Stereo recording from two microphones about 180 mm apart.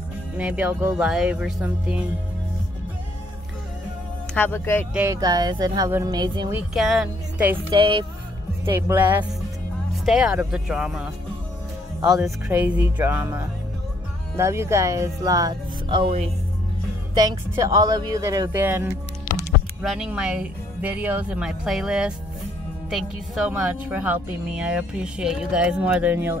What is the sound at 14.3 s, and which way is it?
A woman's voice, 15° right (ahead or behind).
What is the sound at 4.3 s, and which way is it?
Speech, 10° left (ahead or behind).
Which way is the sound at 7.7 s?
25° right (ahead or behind).